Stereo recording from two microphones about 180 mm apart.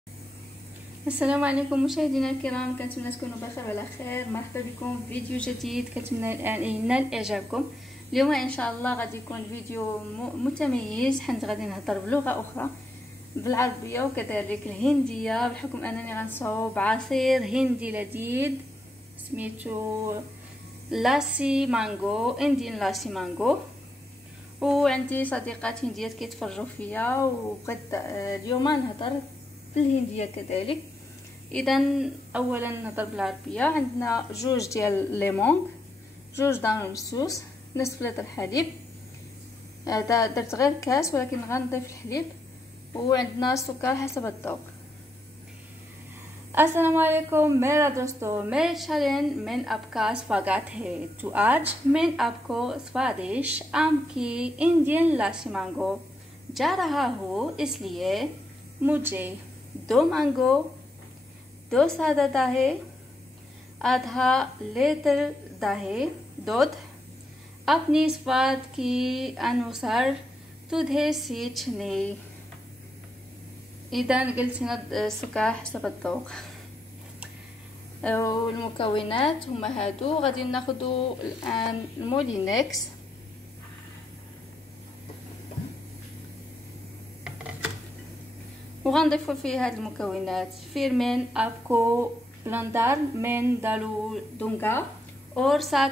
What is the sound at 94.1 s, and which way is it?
A woman's voice, 10° left (ahead or behind).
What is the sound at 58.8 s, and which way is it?
A woman's voice, 10° right (ahead or behind).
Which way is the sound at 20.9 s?
Centre (ahead or behind).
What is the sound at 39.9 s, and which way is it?
A woman's voice, 20° left (ahead or behind).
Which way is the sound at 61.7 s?
5° left (ahead or behind).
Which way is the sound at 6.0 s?
15° right (ahead or behind).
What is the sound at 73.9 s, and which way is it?
A woman's voice, 5° right (ahead or behind).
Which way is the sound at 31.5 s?
Centre (ahead or behind).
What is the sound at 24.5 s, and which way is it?
A woman's voice, centre (ahead or behind).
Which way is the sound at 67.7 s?
5° right (ahead or behind).